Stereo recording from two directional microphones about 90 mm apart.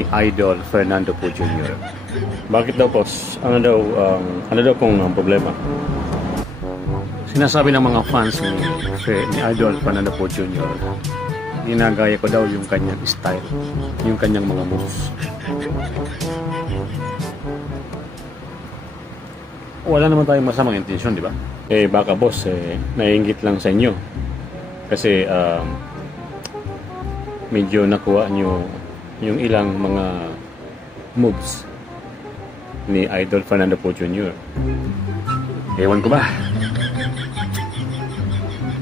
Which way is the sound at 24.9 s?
15° right (ahead or behind).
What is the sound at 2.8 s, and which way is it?
Speech, 30° right (ahead or behind).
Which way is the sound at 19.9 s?
30° right (ahead or behind).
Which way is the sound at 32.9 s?
25° right (ahead or behind).